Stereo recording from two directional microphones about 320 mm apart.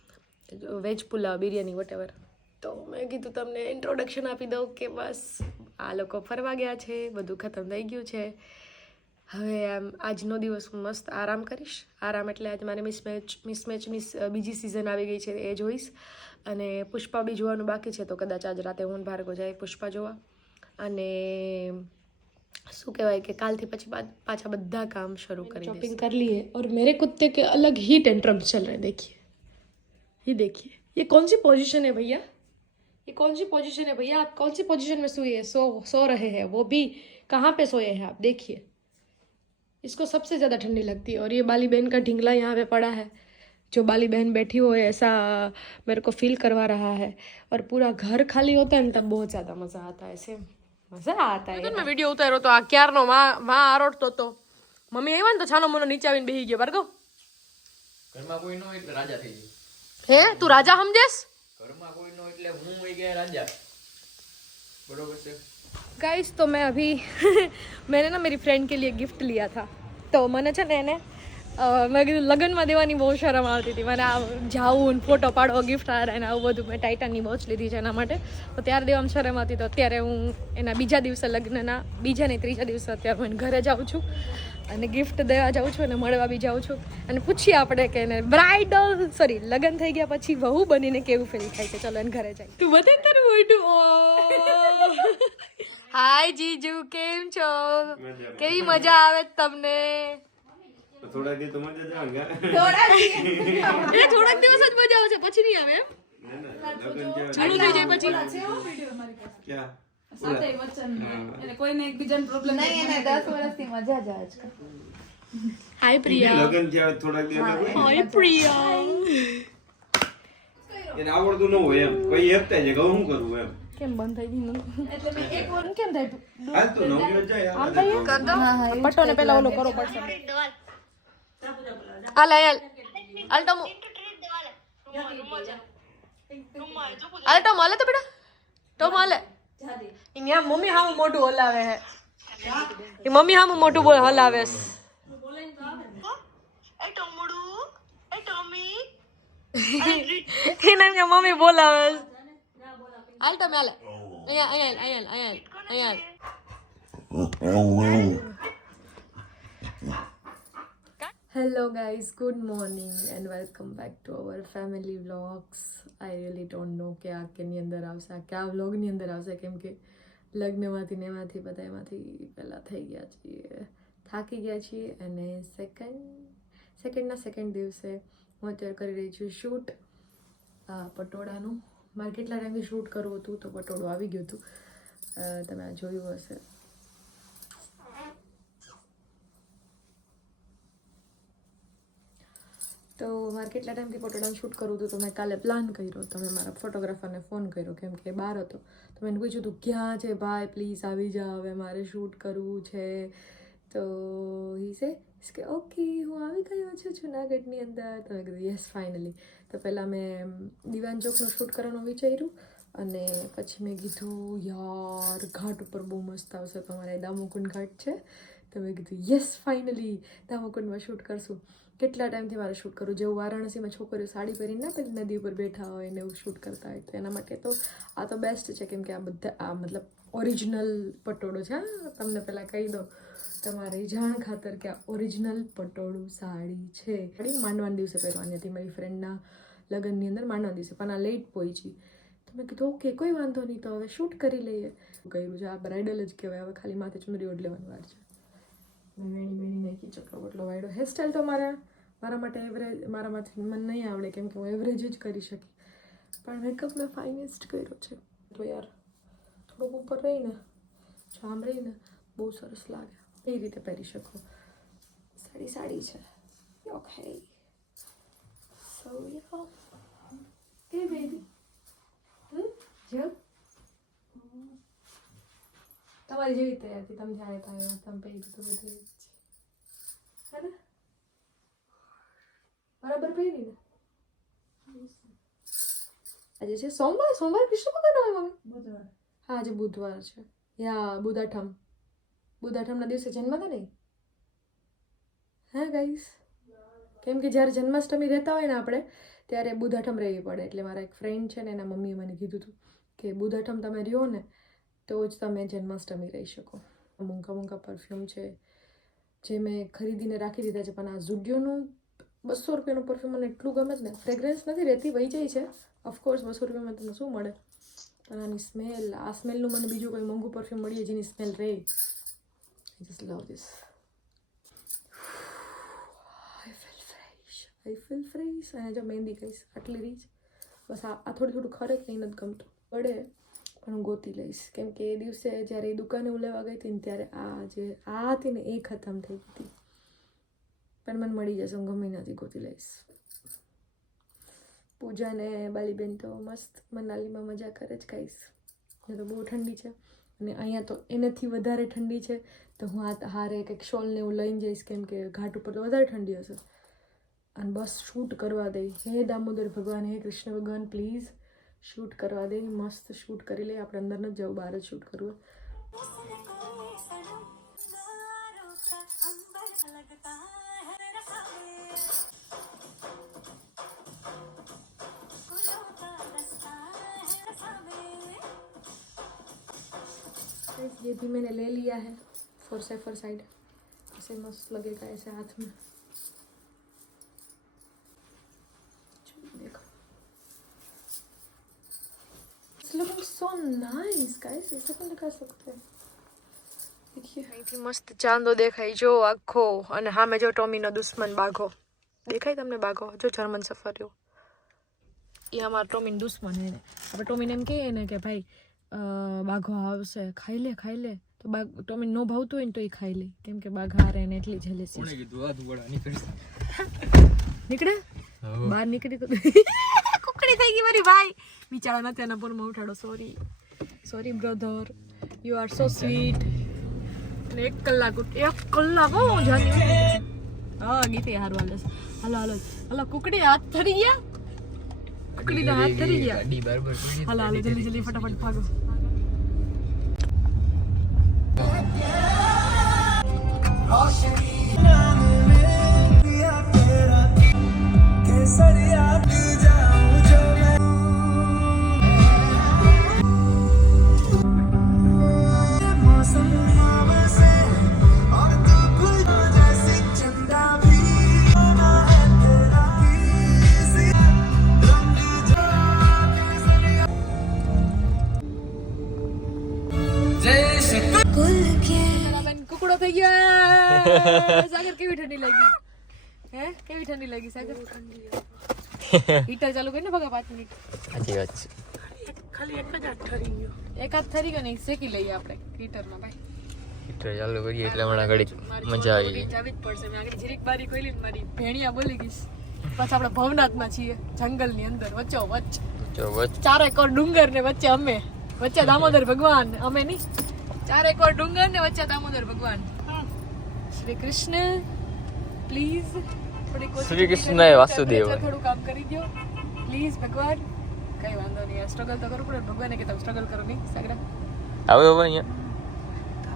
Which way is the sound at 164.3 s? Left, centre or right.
Centre.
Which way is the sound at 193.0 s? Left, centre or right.
Centre.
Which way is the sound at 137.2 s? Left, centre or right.
Centre.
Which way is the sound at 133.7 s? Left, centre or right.
Right.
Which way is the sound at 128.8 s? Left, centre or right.
Centre.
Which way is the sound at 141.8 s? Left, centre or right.
Right.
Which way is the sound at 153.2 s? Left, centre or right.
Centre.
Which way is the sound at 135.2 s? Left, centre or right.
Right.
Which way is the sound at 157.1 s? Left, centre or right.
Centre.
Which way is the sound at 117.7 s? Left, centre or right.
Left.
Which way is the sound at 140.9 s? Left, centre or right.
Centre.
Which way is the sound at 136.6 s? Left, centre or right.
Right.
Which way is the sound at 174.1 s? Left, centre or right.
Centre.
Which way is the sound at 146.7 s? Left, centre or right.
Centre.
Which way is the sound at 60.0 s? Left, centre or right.
Centre.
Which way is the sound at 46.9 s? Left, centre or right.
Centre.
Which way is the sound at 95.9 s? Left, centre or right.
Centre.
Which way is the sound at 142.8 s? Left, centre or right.
Centre.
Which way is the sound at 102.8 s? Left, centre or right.
Left.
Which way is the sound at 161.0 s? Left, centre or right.
Centre.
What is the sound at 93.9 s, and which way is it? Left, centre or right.
Giggle, centre.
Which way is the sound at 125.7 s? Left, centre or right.
Centre.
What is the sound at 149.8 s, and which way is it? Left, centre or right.
Speech, centre.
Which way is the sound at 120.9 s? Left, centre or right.
Right.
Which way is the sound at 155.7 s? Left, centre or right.
Centre.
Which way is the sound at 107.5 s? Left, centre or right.
Centre.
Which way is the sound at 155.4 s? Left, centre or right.
Centre.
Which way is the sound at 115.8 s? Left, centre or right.
Centre.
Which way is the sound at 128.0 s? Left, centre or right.
Centre.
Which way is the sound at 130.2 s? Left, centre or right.
Centre.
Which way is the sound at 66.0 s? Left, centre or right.
Centre.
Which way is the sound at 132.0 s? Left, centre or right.
Centre.